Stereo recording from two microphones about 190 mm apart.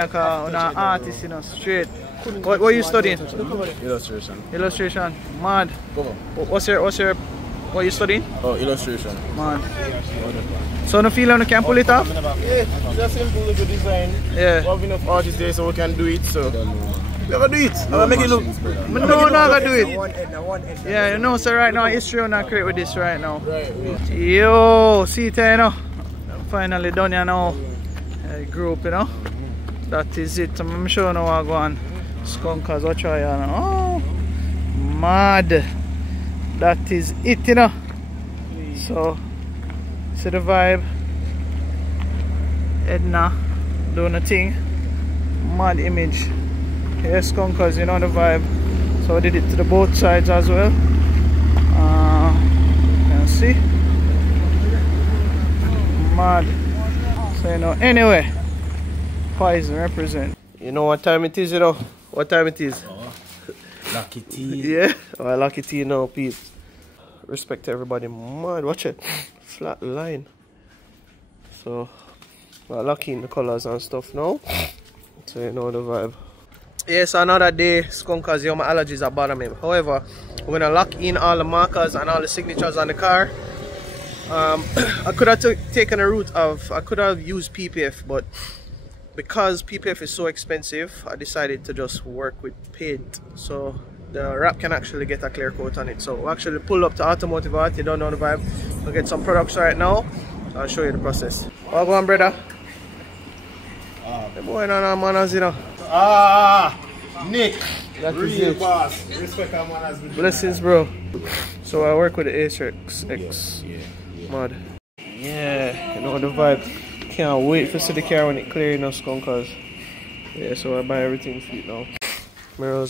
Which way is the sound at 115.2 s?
5° right (ahead or behind).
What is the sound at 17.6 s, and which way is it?
Speech, 20° right (ahead or behind).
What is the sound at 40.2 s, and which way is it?
Speech, 10° right (ahead or behind).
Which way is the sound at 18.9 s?
5° right (ahead or behind).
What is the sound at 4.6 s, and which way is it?
Speech, 5° right (ahead or behind).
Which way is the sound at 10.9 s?
5° right (ahead or behind).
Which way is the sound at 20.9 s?
Centre (ahead or behind).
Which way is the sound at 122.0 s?
5° right (ahead or behind).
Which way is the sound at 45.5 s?
15° right (ahead or behind).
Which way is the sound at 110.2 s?
10° right (ahead or behind).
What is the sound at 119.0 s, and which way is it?
Speech, 5° left (ahead or behind).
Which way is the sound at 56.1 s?
5° right (ahead or behind).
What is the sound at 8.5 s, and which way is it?
Speech, 10° right (ahead or behind).